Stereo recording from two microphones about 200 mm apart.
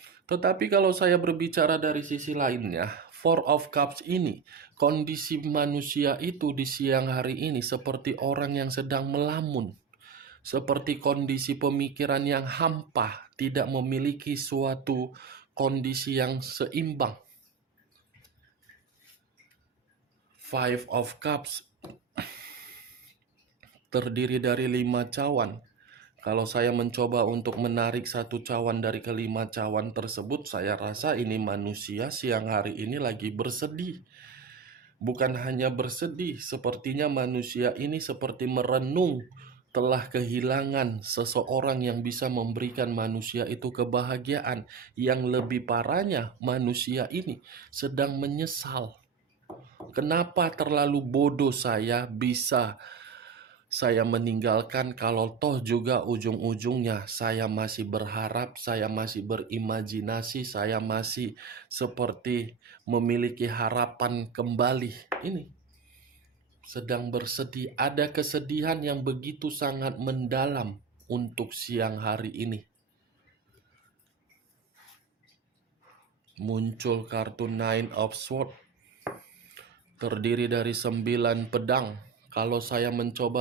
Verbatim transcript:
Tetapi kalau saya berbicara dari sisi lainnya, Four of Cups ini, kondisi manusia itu di siang hari ini seperti orang yang sedang melamun. Seperti kondisi pemikiran yang hampa, tidak memiliki suatu kondisi yang seimbang. Five of Cups terdiri dari lima cawan. Kalau saya mencoba untuk menarik satu cawan dari kelima cawan tersebut, saya rasa ini manusia siang hari ini lagi bersedih. Bukan hanya bersedih, sepertinya manusia ini seperti merenung telah kehilangan seseorang yang bisa memberikan manusia itu kebahagiaan. Yang lebih parahnya, manusia ini sedang menyesal. Kenapa terlalu bodoh saya bisa saya meninggalkan, kalau toh juga ujung-ujungnya saya masih berharap, saya masih berimajinasi, saya masih seperti memiliki harapan kembali. Ini sedang bersedih, ada kesedihan yang begitu sangat mendalam untuk siang hari ini. Muncul kartu Nine of Swords, terdiri dari sembilan pedang. Kalau saya mencoba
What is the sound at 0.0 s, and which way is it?
Speech, 50° right (ahead or behind).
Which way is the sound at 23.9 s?
55° right (ahead or behind).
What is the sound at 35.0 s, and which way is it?
Speech, 45° right (ahead or behind).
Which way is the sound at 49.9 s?
50° right (ahead or behind).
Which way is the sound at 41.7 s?
45° right (ahead or behind).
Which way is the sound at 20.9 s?
60° right (ahead or behind).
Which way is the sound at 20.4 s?
55° right (ahead or behind).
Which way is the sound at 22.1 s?
50° right (ahead or behind).